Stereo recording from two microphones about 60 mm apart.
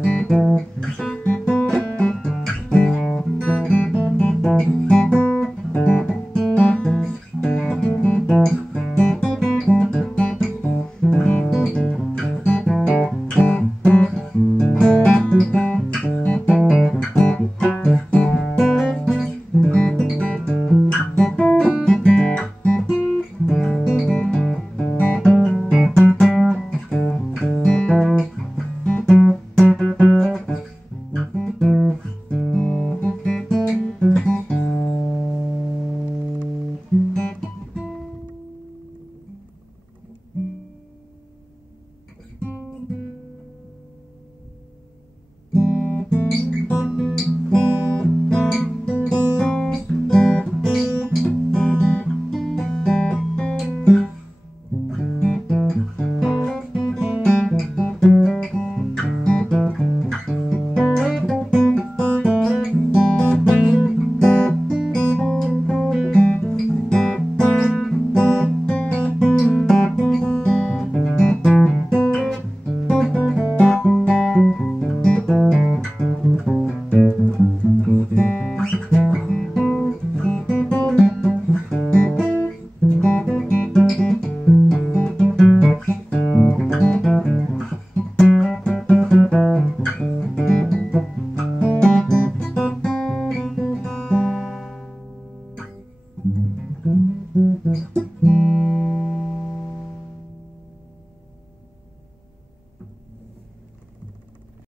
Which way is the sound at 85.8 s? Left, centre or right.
Left.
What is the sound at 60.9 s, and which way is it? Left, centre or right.
Guitar, centre.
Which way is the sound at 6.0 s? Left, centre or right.
Centre.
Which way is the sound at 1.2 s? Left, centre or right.
Left.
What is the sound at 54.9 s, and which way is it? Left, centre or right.
Music, centre.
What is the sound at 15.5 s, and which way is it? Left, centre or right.
Guitar, left.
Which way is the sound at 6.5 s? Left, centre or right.
Left.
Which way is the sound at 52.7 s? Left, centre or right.
Centre.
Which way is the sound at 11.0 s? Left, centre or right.
Centre.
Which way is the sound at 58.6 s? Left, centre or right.
Centre.